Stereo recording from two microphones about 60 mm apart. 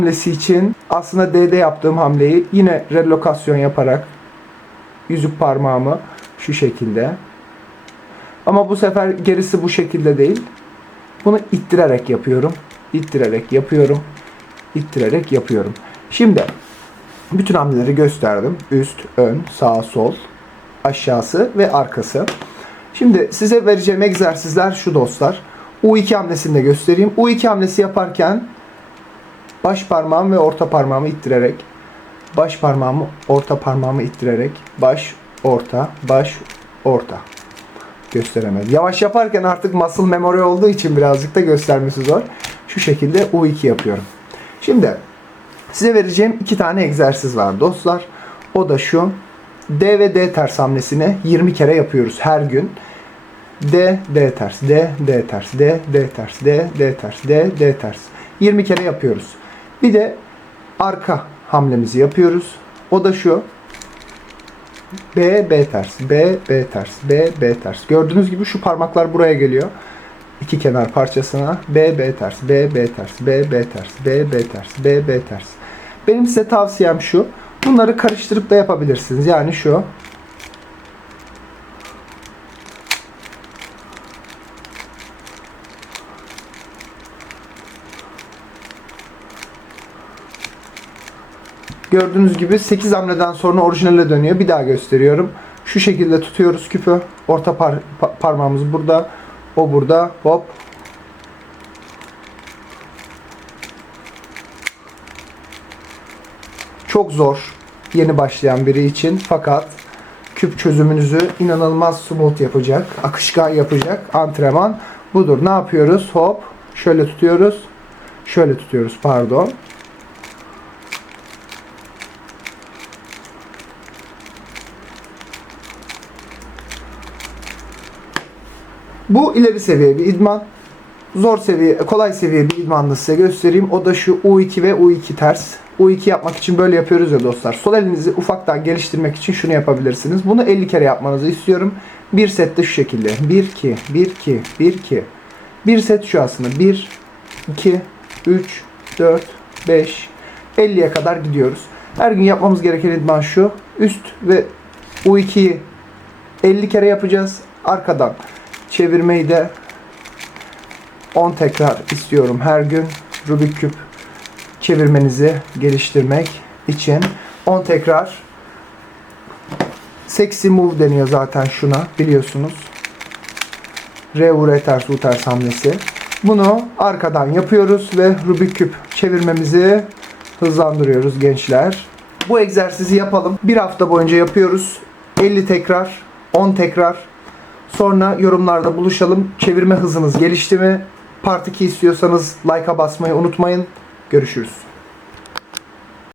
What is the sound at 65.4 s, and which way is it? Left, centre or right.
Speech, left.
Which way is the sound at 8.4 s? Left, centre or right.
Left.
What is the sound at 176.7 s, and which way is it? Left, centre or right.
Speech, left.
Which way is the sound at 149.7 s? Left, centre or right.
Left.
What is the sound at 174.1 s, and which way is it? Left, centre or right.
Speech, left.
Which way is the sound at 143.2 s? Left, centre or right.
Left.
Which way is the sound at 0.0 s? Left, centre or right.
Left.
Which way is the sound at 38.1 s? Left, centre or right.
Left.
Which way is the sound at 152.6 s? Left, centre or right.
Left.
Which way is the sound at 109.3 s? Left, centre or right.
Left.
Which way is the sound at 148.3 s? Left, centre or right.
Left.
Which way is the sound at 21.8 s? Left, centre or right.
Left.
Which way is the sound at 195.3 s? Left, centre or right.
Right.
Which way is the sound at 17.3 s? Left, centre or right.
Left.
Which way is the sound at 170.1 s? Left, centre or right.
Left.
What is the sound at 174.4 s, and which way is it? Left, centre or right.
Speech, left.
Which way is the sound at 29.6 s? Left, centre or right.
Left.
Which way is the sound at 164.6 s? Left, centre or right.
Left.